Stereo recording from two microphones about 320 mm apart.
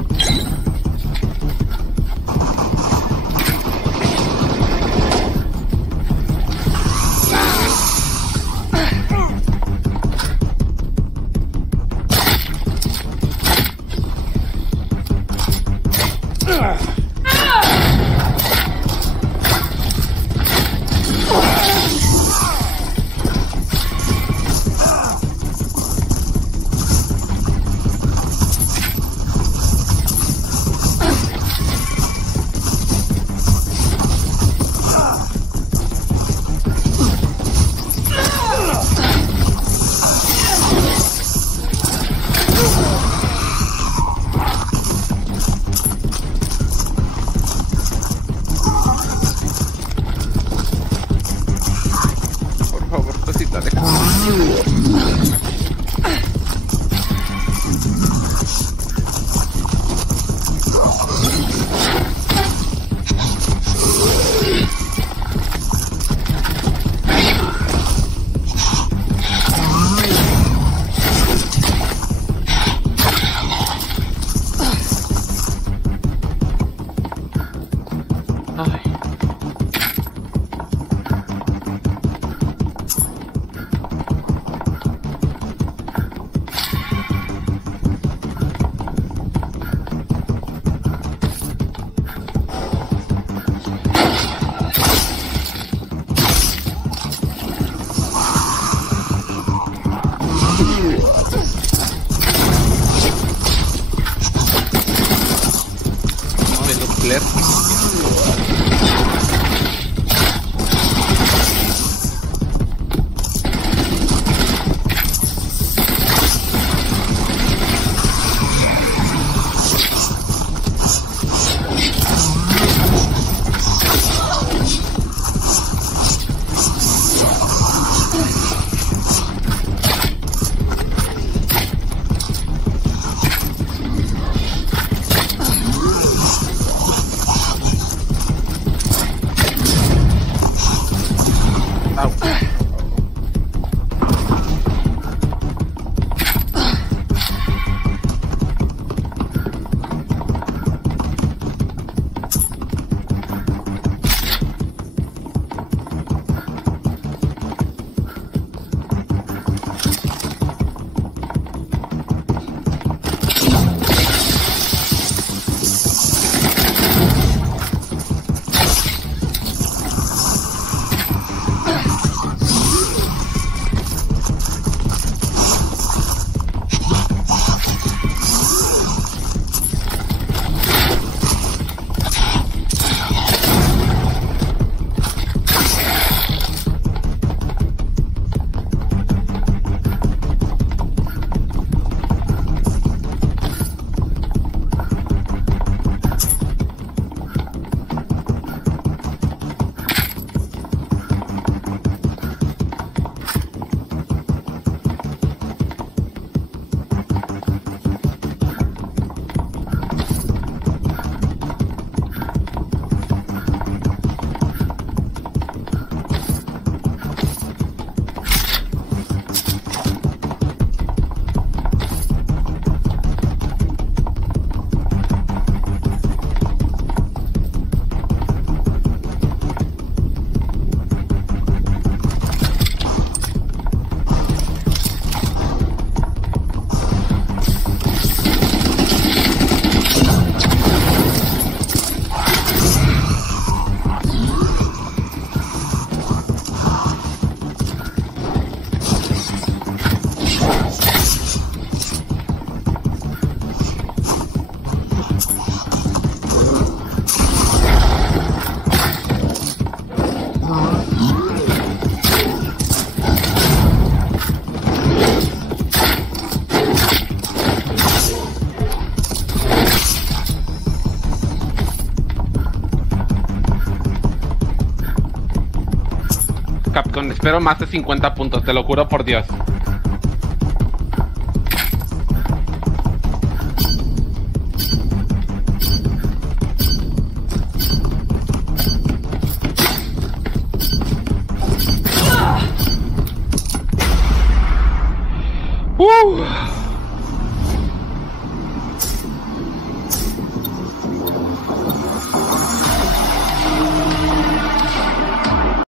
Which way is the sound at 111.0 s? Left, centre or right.
Centre.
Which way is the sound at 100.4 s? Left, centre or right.
Right.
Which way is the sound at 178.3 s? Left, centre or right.
Right.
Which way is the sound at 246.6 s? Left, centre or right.
Right.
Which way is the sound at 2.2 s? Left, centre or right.
Right.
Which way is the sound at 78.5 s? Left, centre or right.
Centre.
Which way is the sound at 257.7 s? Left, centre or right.
Centre.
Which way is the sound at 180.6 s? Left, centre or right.
Centre.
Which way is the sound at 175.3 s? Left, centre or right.
Right.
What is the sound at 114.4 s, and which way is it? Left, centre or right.
Clip-clop, centre.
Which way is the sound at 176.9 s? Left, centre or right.
Right.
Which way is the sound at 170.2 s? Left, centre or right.
Left.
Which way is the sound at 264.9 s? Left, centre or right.
Centre.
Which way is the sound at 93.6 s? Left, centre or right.
Centre.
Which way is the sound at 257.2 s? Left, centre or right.
Left.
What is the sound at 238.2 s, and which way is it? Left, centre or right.
Engine, centre.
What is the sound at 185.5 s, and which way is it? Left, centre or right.
Mechanisms, centre.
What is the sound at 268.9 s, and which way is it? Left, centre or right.
Keys jangling, centre.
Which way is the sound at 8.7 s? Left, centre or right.
Centre.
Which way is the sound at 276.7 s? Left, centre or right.
Centre.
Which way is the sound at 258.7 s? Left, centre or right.
Centre.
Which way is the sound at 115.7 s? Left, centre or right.
Centre.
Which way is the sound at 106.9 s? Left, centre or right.
Right.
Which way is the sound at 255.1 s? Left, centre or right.
Left.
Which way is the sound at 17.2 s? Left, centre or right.
Centre.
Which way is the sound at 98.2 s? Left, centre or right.
Right.